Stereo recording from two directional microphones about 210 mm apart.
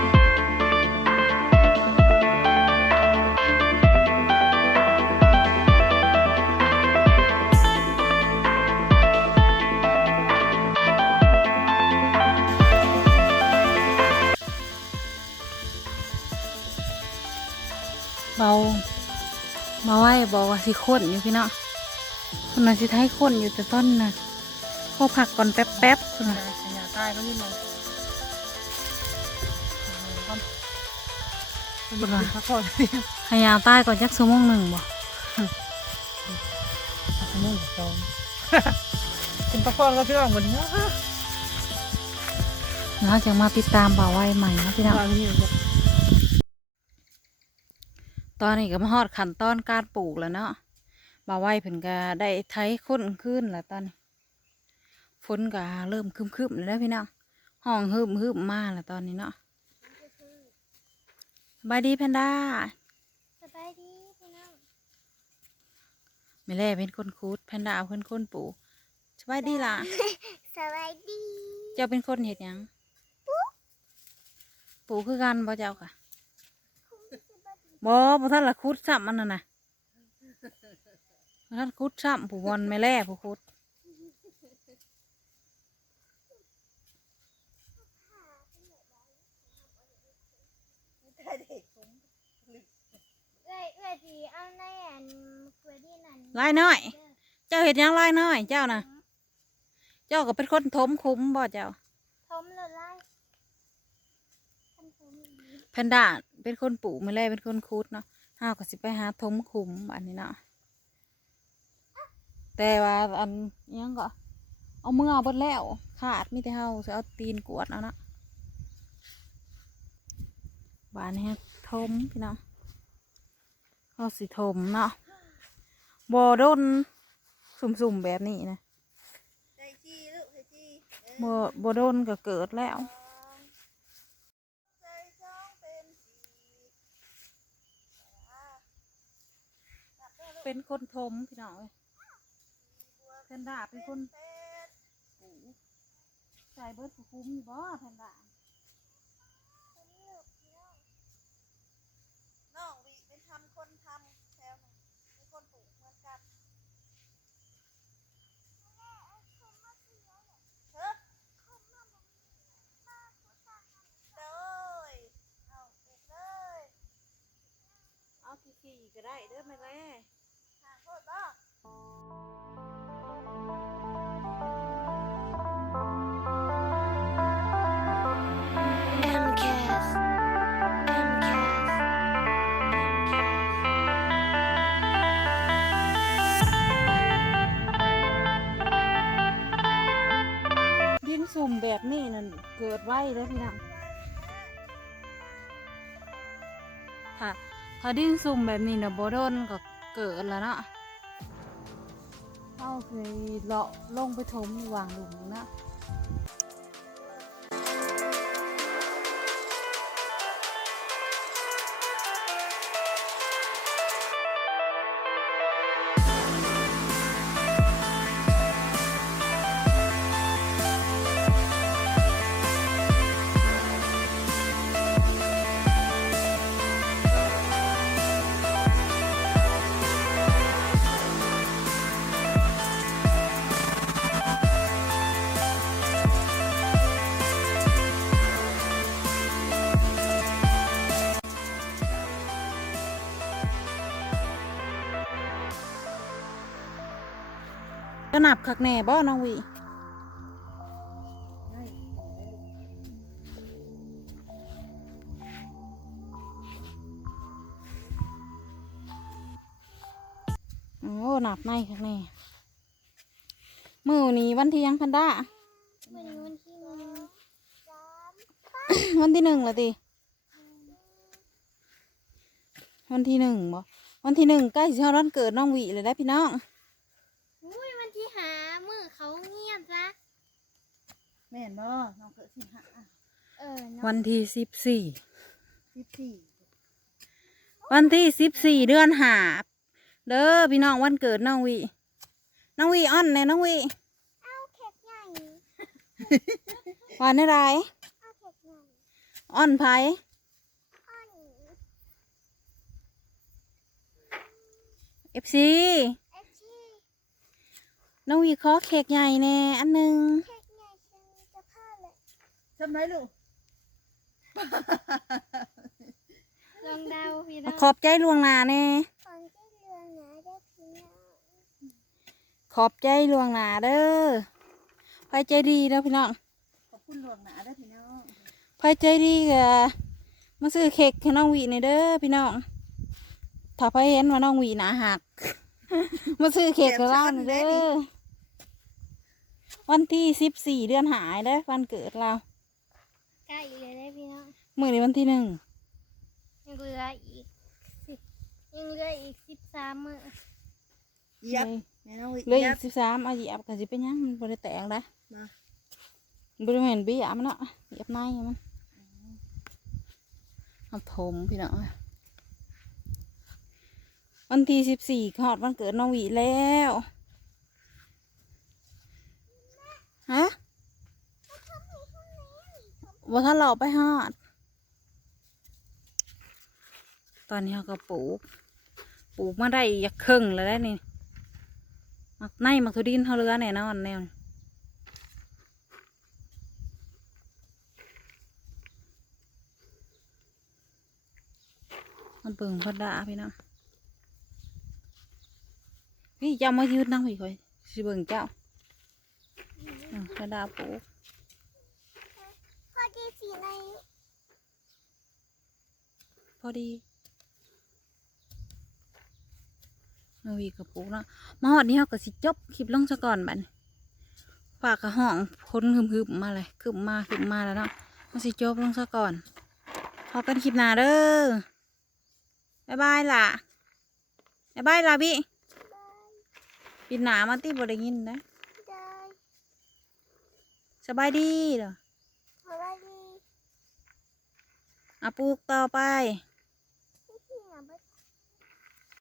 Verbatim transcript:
เบามาไหวบอกว่าสิข้นอยู่พี่เนาะคนนั้นสิไทยข้นอยู่แต่ต้นน่ะข้อผักก่อนแป๊บๆคนน่ะขยะใต้ก็ยิ่งเลยขยะใต้ก่อนจักชั่วโมงหนึ่งบ่ชั่วโมงสองคุณประคองก็พี่น้องเหมือนเนาะแล้วจะมาติดตามบ่าวไหวใหม่นะพี่น้องตอนนี้ก็มาฮอดขั้นตอนการปลูกแล้วเนาะบ่าวไหวเพิ่นก็ได้ไถข้นขึ้นแล้วตอนนี้ฝนก็เริ่มคึมๆแล้วพี่น้องห้องฮึมฮึมมาแล้วตอนนี้เนาะสบายดีแพนด้าสบายดีพี่น้องไม่แล่เป็นคนคูดแพนด้าเพิ่นคนปลูกสบายดีล่ะสบายดีเจ้าเป็นคนเฮ็ดหยังปลูกปลูกคือกันบ่เจ้าค่ะบ่บ่ท่านละคุดซ้ำมันน่ะนะท่านคุดซ้ำผู้บอลไม่แล่ผู้คุดเอ้ยเอ้ยที่เอาในอันเกลือดีนั่นลายน้อยเจ้าเห็ดยังลายน้อยเจ้าน่ะเจ้าก็เป็นคนถมคุ้มบ่เจ้าถมเลยลายแพนด้าเป็นคนปลูกไม่แล่เป็นคนคุดเนาะห้าวก็สิไปหาถมคุ้มอันนี้เนาะแต่ว่าอันยังก็เอามือเอาบดแล้วขาดไม่ได้เฮาจะเอาตีนกวดเอานะบ้านนี้ถมพี่น้องเขาสิถมเนาะบ่อดนสุ่มๆแบบนี้นะบ่บ่อดนก็เกิดแล้วเป็นคนถมพี่น้องแพนด้าเป็นคนปลูกใส่เบิร์ดคุ้มอยู่บ่แพนด้าน้องวิเป็นทำคนทำแถวนึงเป็นคนปลูกเหมือนกันเฮ้ยเอาปลูกเลยเอาขี้ๆก็ได้เด้อแม่แล่หาโคตรบ้าสุ่มแบบนี้นั่นเกิดไว้เลยพี่น้องถ้าถ้าดินสุ่มแบบนี้นะบ่โดนก็เกิดแล้วเนาะเอาเคยเลาะลงไปถมวางหลุมนะ ก็นับคักแน่บ่น้องวีโอ้นับในคักแน่มื้อนี้วันที่ยังพันดามื้อนี้วันที่หนึ่งวันที่หนึ่งละติวันที่หนึ่งบ่วันที่หนึ่งใกล้สิฮอดวันเกิดน้องวีเลยได้พี่น้องหามือเขาเงียบซะแม่นบ่น้องเกิดสิหาเออวันที่สิบสี่สิบสี่วันที่สิบสี่เดือนหาเด้อพี่น้องวันเกิดน้องวีน้องวีอ่อนแน่น้องวีเอาเค้กใหญ่วันอะไรเอาเค้กใหญ่อ่อนไผ่อ่อนเอฟซีน้องวีขอเค้กใหญ่แน่อันหนึ่งเค้กใหญ่ฉันจะพลาดเลยจำได้ลูกลองเดาพี่น้องขอบใจลวงหน้าแน่ขอบใจลวงหน้าเด้อพี่น้องขอบใจลวงหน้าเด้อพายใจดีเด้อพี่น้องขอบคุณลวงหน้าเด้อพี่น้องพายใจดีกะมาซื้อเค้กให้น้องวีในเด้อพี่น้องถ้าพายเห็นว่าน้องวีหนาหักมาซื้อเค้กกับเราเด้อวันที่สิบสี่เดือนหายได้วันเกิดเราใกล้เลยได้พี่น้องมื้อนี้วันที่หนึ่งยังเหลืออีกสิบยังเหลืออีกสิบสามมื้อเหยียบเหลืออีกสิบสามเอาเหยียบกันสิเป็นยังมันบริแตงได้บริเวณบี้อ่ะมันเนาะเหยียบในมันเอาถมพี่น้องวันที่สิบสี่ขอดวันเกิดน้องวีแล้วฮะว่าถ้าเราไปฮอดตอนนี้เขาก็ปลูกปลูกมาได้อยากครึ่งเลยได้นี่มักในมักทุดินเขาเลือแน่นอนแนวมันเบิ่งพอดาพี่น้องพี่เจ้ามายืดนั่งพี่คอยสิเบิ่งเจ้าพอดาปลูกพอดีสีอะไรพอดีมาวีกับปลูกแล้วมาหอดนี้เขาก็สิจบคลิปลงซะก่อนบัดปากกระห้องพ้นฮึมๆมาเลยคึมมาคึมมาแล้วเนาะมาสิจบลงซะก่อนพอกันคลิปหน้าเด้อบายบายล่ะบายบายล่ะพี่ปิดหนามาตีบได้ยินนะสบายดีเหรอสบายดีอ่ะปลูกต่อไป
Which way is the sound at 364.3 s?
25° left (ahead or behind).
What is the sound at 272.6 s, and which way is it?
Speech, 20° left (ahead or behind).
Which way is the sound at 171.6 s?
5° right (ahead or behind).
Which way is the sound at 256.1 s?
25° left (ahead or behind).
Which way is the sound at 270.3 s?
15° left (ahead or behind).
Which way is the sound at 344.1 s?
20° left (ahead or behind).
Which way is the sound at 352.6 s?
25° left (ahead or behind).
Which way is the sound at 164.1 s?
10° right (ahead or behind).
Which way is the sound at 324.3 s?
Centre (ahead or behind).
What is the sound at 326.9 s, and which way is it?
Speech, 50° right (ahead or behind).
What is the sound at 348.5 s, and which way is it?
Speech, 15° left (ahead or behind).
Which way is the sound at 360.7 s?
15° left (ahead or behind).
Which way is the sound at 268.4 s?
15° left (ahead or behind).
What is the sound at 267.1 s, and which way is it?
Child singing, 25° left (ahead or behind).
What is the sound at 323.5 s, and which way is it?
Speech, 15° left (ahead or behind).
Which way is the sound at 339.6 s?
25° left (ahead or behind).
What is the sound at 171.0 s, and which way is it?
Cricket, 10° right (ahead or behind).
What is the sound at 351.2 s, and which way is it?
Speech, 35° right (ahead or behind).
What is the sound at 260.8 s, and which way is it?
Speech, 15° left (ahead or behind).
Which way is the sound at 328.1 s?
20° left (ahead or behind).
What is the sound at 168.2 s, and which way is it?
Cricket, 5° right (ahead or behind).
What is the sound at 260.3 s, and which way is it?
Cricket, centre (ahead or behind).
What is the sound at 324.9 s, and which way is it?
Speech, 15° left (ahead or behind).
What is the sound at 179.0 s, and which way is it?
Music, centre (ahead or behind).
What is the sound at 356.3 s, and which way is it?
Speech, 25° left (ahead or behind).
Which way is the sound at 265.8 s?
Centre (ahead or behind).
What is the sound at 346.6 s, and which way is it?
Cricket, 5° left (ahead or behind).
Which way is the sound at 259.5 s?
25° left (ahead or behind).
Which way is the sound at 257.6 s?
10° left (ahead or behind).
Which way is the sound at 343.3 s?
40° left (ahead or behind).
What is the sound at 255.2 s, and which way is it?
Music, 10° left (ahead or behind).